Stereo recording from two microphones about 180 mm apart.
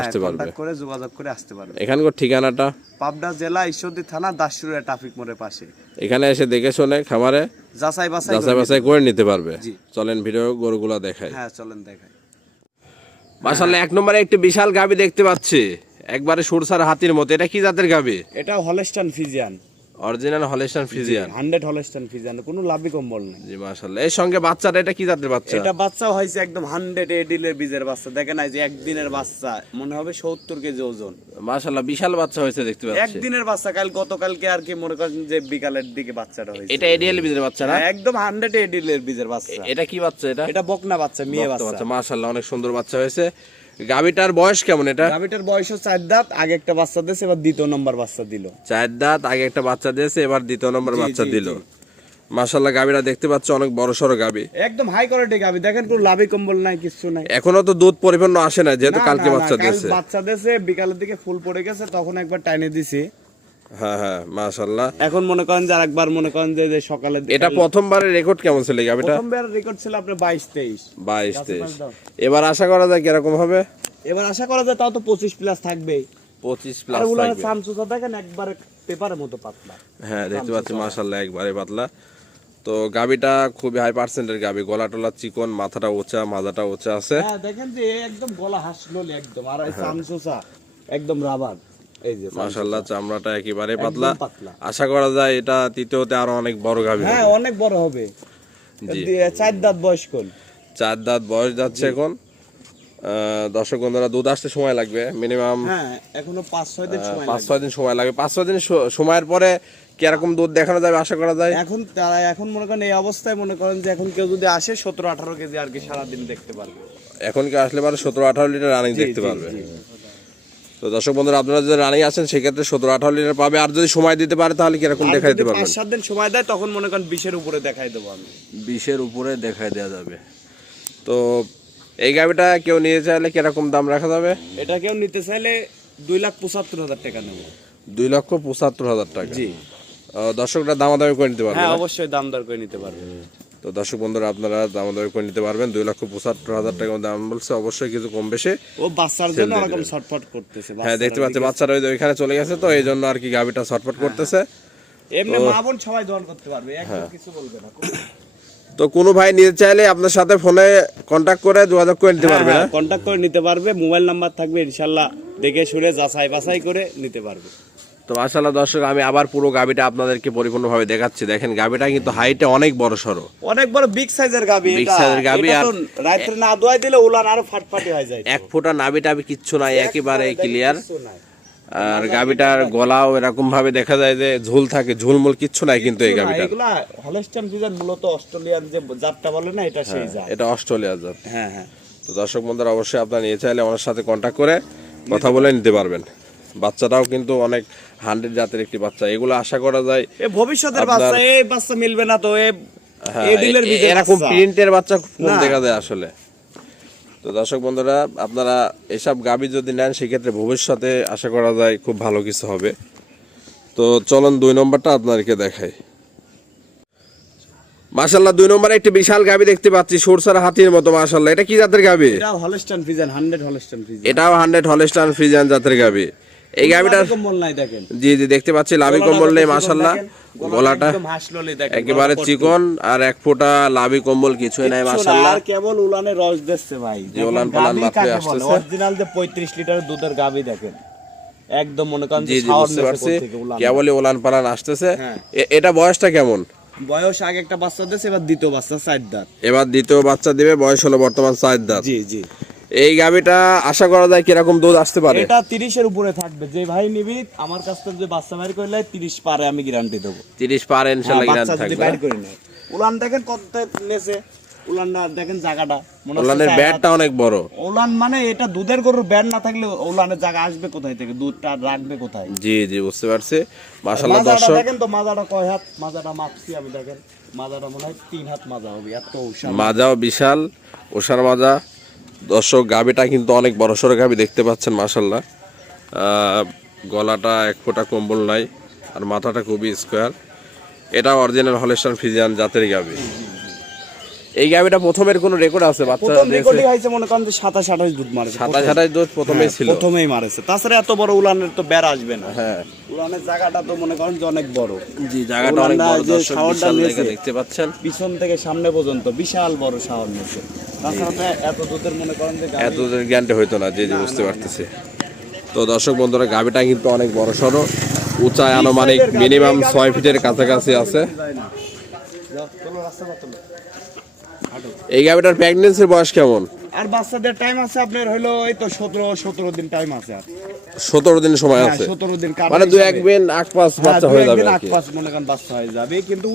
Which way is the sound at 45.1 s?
65° right (ahead or behind).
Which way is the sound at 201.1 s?
40° right (ahead or behind).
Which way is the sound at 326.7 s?
50° right (ahead or behind).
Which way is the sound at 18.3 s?
45° right (ahead or behind).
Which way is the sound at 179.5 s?
Centre (ahead or behind).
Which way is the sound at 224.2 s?
Centre (ahead or behind).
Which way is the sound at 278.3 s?
40° right (ahead or behind).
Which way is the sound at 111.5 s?
65° left (ahead or behind).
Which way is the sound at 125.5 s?
55° right (ahead or behind).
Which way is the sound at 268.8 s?
40° right (ahead or behind).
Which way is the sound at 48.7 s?
5° right (ahead or behind).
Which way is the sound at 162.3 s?
30° right (ahead or behind).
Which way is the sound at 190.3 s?
10° left (ahead or behind).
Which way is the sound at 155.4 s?
65° right (ahead or behind).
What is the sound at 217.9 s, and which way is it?
A man's voice, 5° left (ahead or behind).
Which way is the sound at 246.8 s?
90° right.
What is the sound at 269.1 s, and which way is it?
Speech, 40° right (ahead or behind).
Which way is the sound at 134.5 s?
35° right (ahead or behind).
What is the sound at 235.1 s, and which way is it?
A man's voice, 35° right (ahead or behind).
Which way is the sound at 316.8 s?
15° right (ahead or behind).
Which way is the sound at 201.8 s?
40° right (ahead or behind).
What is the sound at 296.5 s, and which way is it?
A man's voice, 20° right (ahead or behind).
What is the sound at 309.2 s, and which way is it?
Speech, 45° left (ahead or behind).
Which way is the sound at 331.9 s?
55° right (ahead or behind).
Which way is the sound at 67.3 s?
5° left (ahead or behind).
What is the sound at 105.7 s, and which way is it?
Speech, 65° left (ahead or behind).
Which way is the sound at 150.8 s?
Centre (ahead or behind).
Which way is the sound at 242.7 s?
Centre (ahead or behind).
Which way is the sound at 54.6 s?
65° right (ahead or behind).